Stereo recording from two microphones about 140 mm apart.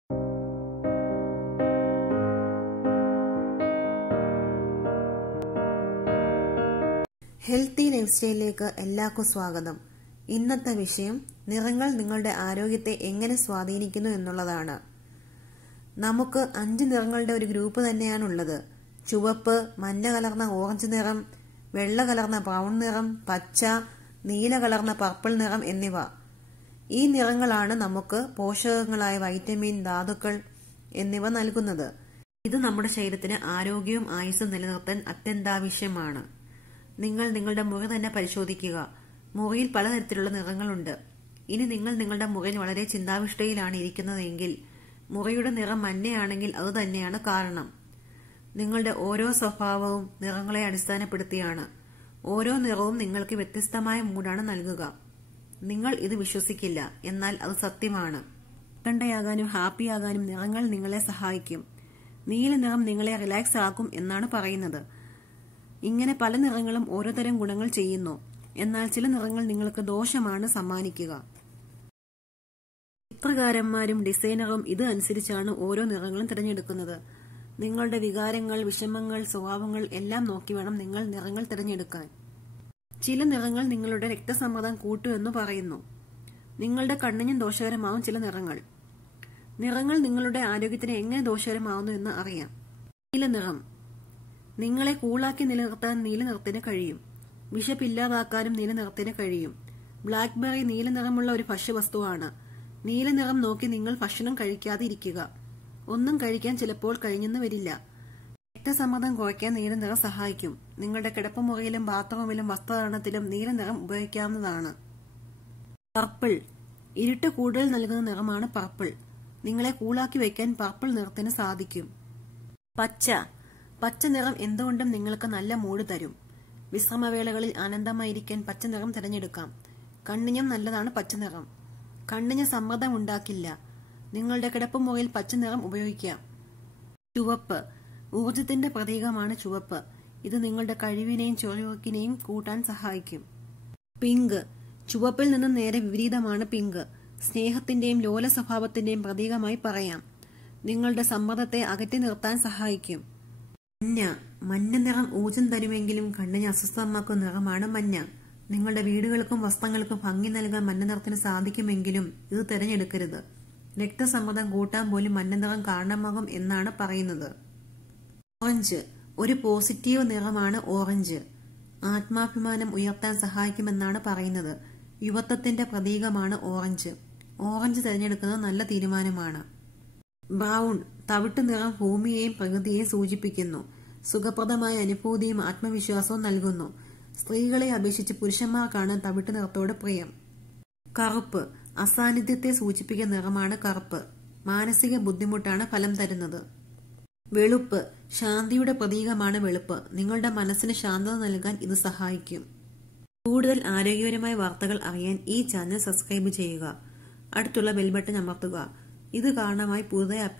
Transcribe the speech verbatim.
Healthy life സ്റ്റൈലിലേക്ക് എല്ലാവർക്കും സ്വാഗതം. ഇന്നത്തെ വിഷയം നിറങ്ങൾ നിങ്ങളുടെ ആരോഗ്യത്തെ എങ്ങനെ സ്വാധീനിക്കുന്നു എന്നുള്ളതാണ്. നമുക്ക് അഞ്ച് നിറങ്ങളുടെ ഒരു ഗ്രൂപ്പ് തന്നെയാണുള്ളത്. ചുവപ്പ്, മഞ്ഞ കലർന്ന ഓറഞ്ച് നിറം, വെള്ള കലർന്ന ബ്രൗൺ നിറം, പച്ച, നീല കലർന്ന പർപ്പിൾ നിറം എന്നിവ. ഈ നിറങ്ങളാണ് നമുക്ക് പോഷകങ്ങളായ വൈറ്റമിൻ, ധാതുക്കൾ എന്നിവ നൽകുന്നത്. ഇത് നമ്മുടെ ശരീരത്തിന് ആരോഗ്യവും ആയുസ്സും നിലനിർത്താൻ അത്യന്താവശ്യമാണ്. നിങ്ങൾ നിങ്ങളുടെ മുറി തന്നെ പരിശോധിക്കുക. മുറിയിൽ പലതരത്തിലുള്ള നിറങ്ങളുണ്ട്. ഇനി നിങ്ങൾ നിങ്ങളുടെ മുറിയിൽ വളരെ ചിന്താവിഷ്ടയിലാണ് ഇരിക്കുന്നതെങ്കിൽ മുറിയുടെ നിറം മഞ്ഞയാണെങ്കിൽ അത് തന്നെയാണ് കാരണം. നിങ്ങളുടെ ഓരോ സ്വഭാവവും നിറങ്ങളെ അടിസ്ഥാനപ്പെടുത്തിയാണ്. ഓരോ നിറവും നിങ്ങൾക്ക് വ്യത്യസ്തമായ മൂഡാണ് നൽകുക. നിങ്ങൾ ഇത് വിശ്വസിക്കില്ല, എന്നാൽ അത് സത്യമാണ്. ഉത്കണ്ഠയാകാനും ഹാപ്പിയാകാനും നിറങ്ങൾ നിങ്ങളെ സഹായിക്കും. നീല നിറം നിങ്ങളെ റിലാക്സ് ആക്കും എന്നാണ് പറയുന്നത്. ഇങ്ങനെ പല നിറങ്ങളും ഓരോ തരം ഗുണങ്ങൾ ചെയ്യുന്നു. എന്നാൽ ചില നിറങ്ങൾ നിങ്ങൾക്ക് ദോഷമാണ് സമ്മാനിക്കുക. ചിത്രകാരന്മാരും ഡിസൈനറും ഇത് അനുസരിച്ചാണ് ഓരോ നിറങ്ങളും തിരഞ്ഞെടുക്കുന്നത്. നിങ്ങളുടെ വികാരങ്ങൾ, വിഷമങ്ങൾ, സ്വഭാവങ്ങൾ എല്ലാം നോക്കി വേണം നിങ്ങൾ നിറങ്ങൾ തിരഞ്ഞെടുക്കാൻ. ചില നിറങ്ങൾ നിങ്ങളുടെ രക്തസമ്മർദ്ദം കൂട്ടുമെന്ന് പറയുന്നു. നിങ്ങളുടെ കണ്ണിനും ദോഷകരമാവും ചില നിറങ്ങൾ. നിറങ്ങൾ നിങ്ങളുടെ ആരോഗ്യത്തിന് എങ്ങനെ ദോഷകരമാവുന്നു എന്ന് അറിയാം. നീല നിറം നിങ്ങളെ കൂളാക്കി നിലനിർത്താൻ നീല നിറത്തിന് കഴിയും. വിശപ്പില്ലാതാക്കാനും നീല നിറത്തിന് കഴിയും. ബ്ലാക്ക്ബെറി നീല നിറമുള്ള ഒരു ഭക്ഷ്യവസ്തുവാണ്. നീല നിറം നോക്കി നിങ്ങൾ ഭക്ഷണം കഴിക്കാതെ ഇരിക്കുക. ഒന്നും കഴിക്കാൻ ചിലപ്പോൾ കഴിഞ്ഞെന്ന് വരില്ല. രക്തസമ്മർദ്ദം കുറയ്ക്കാൻ നീല നിറം സഹായിക്കും. നിങ്ങളുടെ കിടപ്പുമുറിയിലും ബാത്റൂമിലും വസ്ത്രധാരണത്തിലും നീല നിറം ഉപയോഗിക്കാവുന്നതാണ്. പർപ്പിൾ ഇരുട്ട് കൂടുതൽ നൽകുന്ന നിറമാണ് പർപ്പിൾ. നിങ്ങളെ കൂളാക്കി വയ്ക്കാൻ പർപ്പിൾ നിറത്തിന് സാധിക്കും. പച്ച പച്ച നിറം എന്തുകൊണ്ടും നിങ്ങൾക്ക് നല്ല മൂഡ് തരും. വിശ്രമവേളകളിൽ ആനന്ദമായിരിക്കാൻ പച്ച നിറം തിരഞ്ഞെടുക്കാം. കണ്ണിനും നല്ലതാണ് പച്ച നിറം. കണ്ണിന് സമ്മർദ്ദം ഉണ്ടാക്കില്ല. നിങ്ങളുടെ കിടപ്പുമുറിയിൽ പച്ച നിറം ഉപയോഗിക്കാം. ചുവപ്പ് ഊർജത്തിന്റെ പ്രതീകമാണ് ചുവപ്പ്. ഇത് നിങ്ങളുടെ കഴിവിനെയും ചൊറിയുറക്കിനെയും കൂട്ടാൻ സഹായിക്കും. പിങ്ക് ചുവപ്പിൽ നിന്ന് നേരെ വിപരീതമാണ് പിങ്ക്. സ്നേഹത്തിന്റെയും ലോല സ്വഭാവത്തിന്റെയും പ്രതീകമായി പറയാം. നിങ്ങളുടെ സമ്മർദ്ദത്തെ അകറ്റി നിർത്താൻ സഹായിക്കും. മഞ്ഞ മഞ്ഞ നിറം ഊർജം തരുമെങ്കിലും കണ്ണിന് അസ്വസ്ഥമാക്കുന്ന നിറമാണ് മഞ്ഞ. നിങ്ങളുടെ വീടുകൾക്കും വസ്ത്രങ്ങൾക്കും ഭംഗി നൽകാൻ മഞ്ഞ നിറത്തിന് സാധിക്കുമെങ്കിലും ഇത് തിരഞ്ഞെടുക്കരുത്. രക്തസമ്മർദ്ദം കൂട്ടാൻ പോലും മഞ്ഞ നിറം കാരണമാകും എന്നാണ് പറയുന്നത്. ഓറഞ്ച് ഒരു പോസിറ്റീവ് നിറമാണ് ഓറഞ്ച്. ആത്മാഭിമാനം ഉയർത്താൻ സഹായിക്കുമെന്നാണ് പറയുന്നത്. യുവത്വത്തിന്റെ പ്രതീകമാണ് ഓറഞ്ച്. ഓറഞ്ച് തിരഞ്ഞെടുക്കുന്നത് നല്ല തീരുമാനമാണ്. ബ്രൗൺ തവിട്ട് നിറം ഭൂമിയെയും പ്രകൃതിയെയും സൂചിപ്പിക്കുന്നു. സുഖപ്രദമായ അനുഭൂതിയും ആത്മവിശ്വാസവും നൽകുന്നു. സ്ത്രീകളെ അപേക്ഷിച്ച് പുരുഷന്മാർക്കാണ് തവിട്ട് നിറത്തോട് പ്രിയം. കറുപ്പ് അസാന്നിധ്യത്തെ സൂചിപ്പിക്കുന്ന നിറമാണ് കറുപ്പ്. മാനസിക ബുദ്ധിമുട്ടാണ് ഫലം തരുന്നത്. വെളുപ്പ് ശാന്തിയുടെ പ്രതീകമാണ് വെളുപ്പ്. നിങ്ങളുടെ മനസ്സിന് ശാന്തത നൽകാൻ ഇത് സഹായിക്കും. കൂടുതൽ ആരോഗ്യപരമായ വാർത്തകൾ അറിയാൻ ഈ ചാനൽ സബ്സ്ക്രൈബ് ചെയ്യുക. അടുത്തുള്ള ബെൽ ബട്ടൺ അമർത്തുക. ഇത് കാരണമായി പുതിയ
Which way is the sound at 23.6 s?
20° left (ahead or behind).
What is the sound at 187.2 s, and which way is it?
Speech, 30° left (ahead or behind).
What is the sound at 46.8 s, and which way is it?
Speech, 15° left (ahead or behind).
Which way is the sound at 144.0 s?
5° left (ahead or behind).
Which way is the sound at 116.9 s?
15° left (ahead or behind).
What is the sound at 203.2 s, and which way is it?
Speech, 10° left (ahead or behind).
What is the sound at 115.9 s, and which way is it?
A woman's voice, 15° left (ahead or behind).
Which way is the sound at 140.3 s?
20° left (ahead or behind).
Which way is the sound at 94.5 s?
15° left (ahead or behind).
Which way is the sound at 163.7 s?
20° left (ahead or behind).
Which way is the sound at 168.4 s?
25° left (ahead or behind).